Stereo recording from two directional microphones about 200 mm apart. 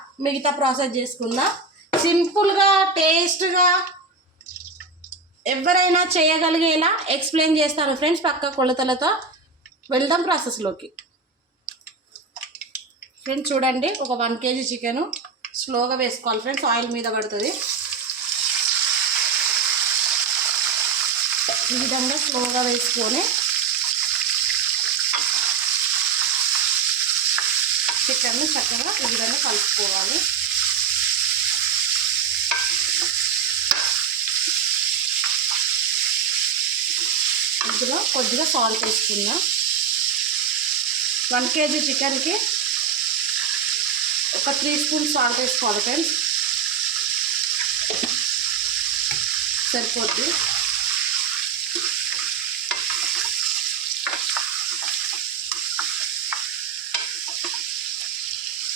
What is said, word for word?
మిగతా ప్రాసెస్ చేసుకుందాం. సింపుల్గా టేస్ట్గా ఎవరైనా చేయగలిగేలా ఎక్స్ప్లెయిన్ చేస్తాను ఫ్రెండ్స్, పక్క కొలతలతో. వెళ్దాం ప్రాసెస్లోకి. ఫ్రెండ్స్ చూడండి, ఒక వన్ కేజీ చికెను స్లోగా వేసుకోవాలి ఫ్రెండ్స్, ఆయిల్ మీద పడుతుంది. ఈ విధంగా స్లోగా వేసుకొని చికెన్ని చక్కగా ఈ విధంగా కలుపుకోవాలి. ఇందులో కొద్దిగా సాల్ట్ వేసుకుందాం. వన్ కేజీ చికెన్కి ఒక త్రీ స్పూన్ సాల్ట్ వేసుకోవాలి ఫ్రెండ్స్, సరిపోద్ది.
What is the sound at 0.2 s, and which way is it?
A woman's voice, 30° right (ahead or behind).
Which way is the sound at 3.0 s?
40° right (ahead or behind).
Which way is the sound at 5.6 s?
35° right (ahead or behind).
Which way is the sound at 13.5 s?
30° right (ahead or behind).